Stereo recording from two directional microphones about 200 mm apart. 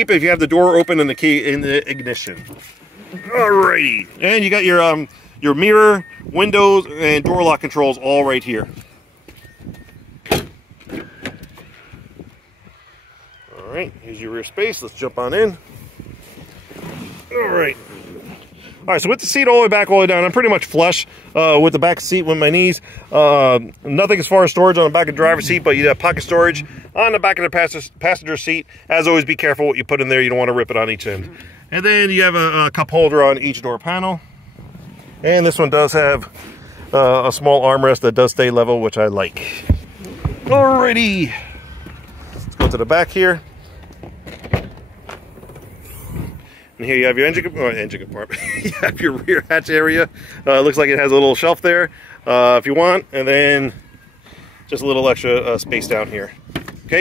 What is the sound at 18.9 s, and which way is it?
Speech, 15° right (ahead or behind).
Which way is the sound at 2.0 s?
15° right (ahead or behind).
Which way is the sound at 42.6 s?
15° right (ahead or behind).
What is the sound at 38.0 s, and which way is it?
Speech, 10° right (ahead or behind).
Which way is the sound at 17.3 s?
45° right (ahead or behind).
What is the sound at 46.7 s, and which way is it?
Speech, centre (ahead or behind).